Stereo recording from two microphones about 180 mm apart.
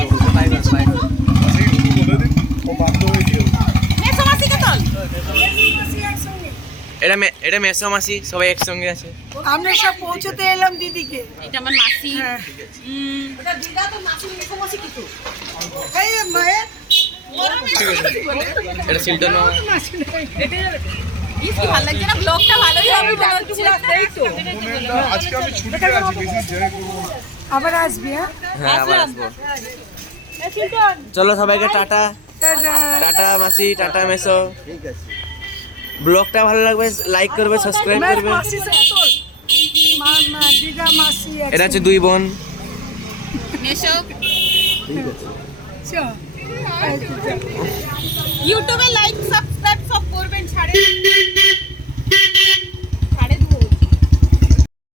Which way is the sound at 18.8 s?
25° right (ahead or behind).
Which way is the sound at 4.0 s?
5° left (ahead or behind).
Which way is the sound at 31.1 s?
35° left (ahead or behind).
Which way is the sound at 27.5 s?
10° left (ahead or behind).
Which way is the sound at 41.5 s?
65° left (ahead or behind).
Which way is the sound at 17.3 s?
45° right (ahead or behind).